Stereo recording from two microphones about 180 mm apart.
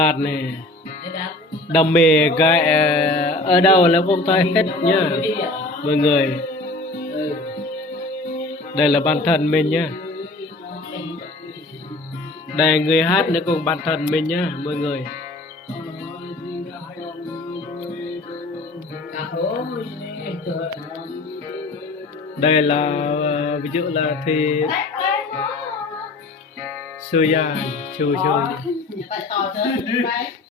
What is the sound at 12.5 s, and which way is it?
Speech, centre (ahead or behind).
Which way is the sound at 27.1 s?
40° left (ahead or behind).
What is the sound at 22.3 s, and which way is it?
Mantra, 35° left (ahead or behind).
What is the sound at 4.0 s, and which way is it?
Speech, 40° left (ahead or behind).